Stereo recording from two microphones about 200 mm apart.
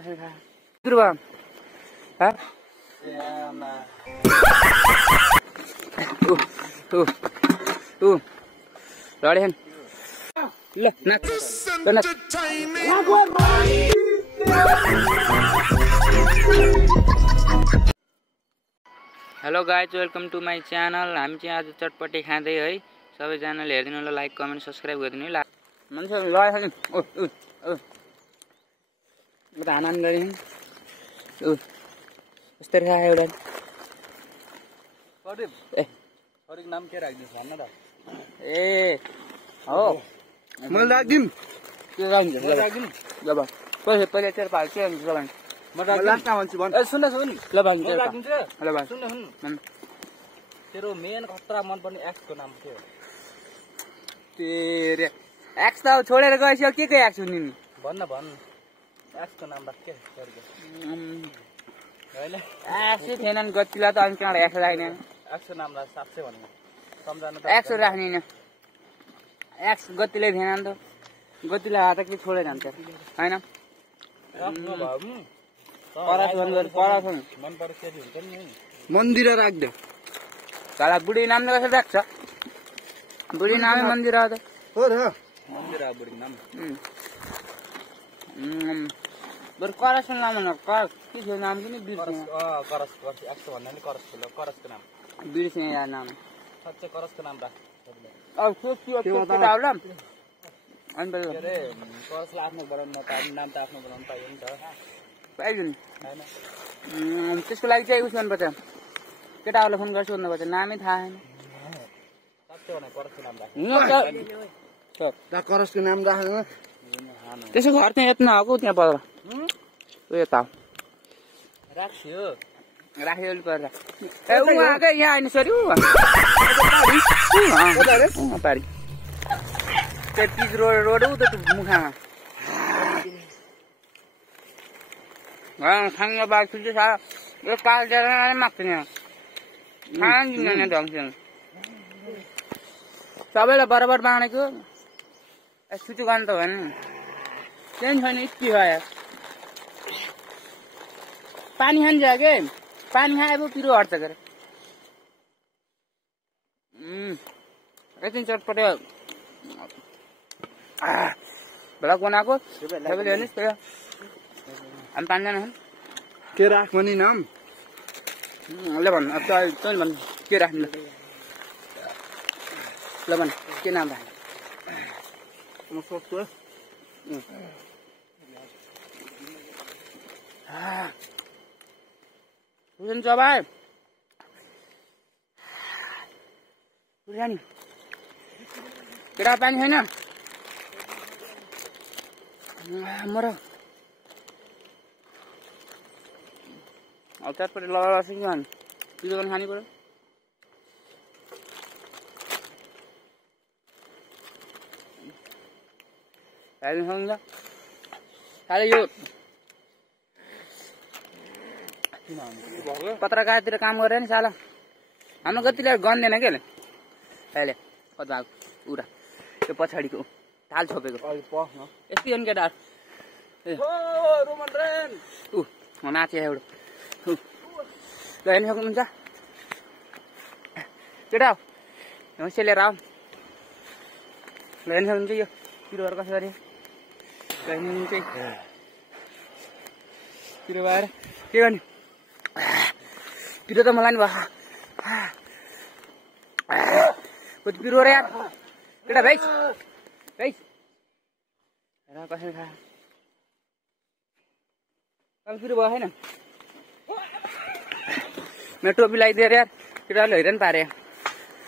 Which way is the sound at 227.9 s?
20° left (ahead or behind).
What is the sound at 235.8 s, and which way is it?
Speech, 15° right (ahead or behind).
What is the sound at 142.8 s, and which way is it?
Speech, 15° left (ahead or behind).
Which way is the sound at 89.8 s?
20° left (ahead or behind).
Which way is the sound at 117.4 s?
50° left (ahead or behind).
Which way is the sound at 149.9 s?
30° left (ahead or behind).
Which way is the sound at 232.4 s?
20° left (ahead or behind).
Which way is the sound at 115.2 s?
50° right (ahead or behind).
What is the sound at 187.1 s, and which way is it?
Speech, 10° left (ahead or behind).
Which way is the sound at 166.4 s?
40° right (ahead or behind).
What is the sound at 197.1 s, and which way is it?
Speech, 15° left (ahead or behind).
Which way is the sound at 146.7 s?
40° right (ahead or behind).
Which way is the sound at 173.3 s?
Centre (ahead or behind).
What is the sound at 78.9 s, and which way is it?
A man's voice, 50° right (ahead or behind).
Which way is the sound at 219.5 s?
5° left (ahead or behind).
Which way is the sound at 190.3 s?
Centre (ahead or behind).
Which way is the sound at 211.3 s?
45° left (ahead or behind).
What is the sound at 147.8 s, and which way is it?
A woman's voice, 20° left (ahead or behind).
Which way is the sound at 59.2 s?
20° left (ahead or behind).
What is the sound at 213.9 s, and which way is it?
Speech, 15° left (ahead or behind).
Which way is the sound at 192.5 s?
20° left (ahead or behind).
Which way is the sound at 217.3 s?
15° left (ahead or behind).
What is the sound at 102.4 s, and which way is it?
Speech, 45° left (ahead or behind).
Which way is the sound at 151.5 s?
25° left (ahead or behind).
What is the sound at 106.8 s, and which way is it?
Speech, 15° left (ahead or behind).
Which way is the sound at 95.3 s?
25° left (ahead or behind).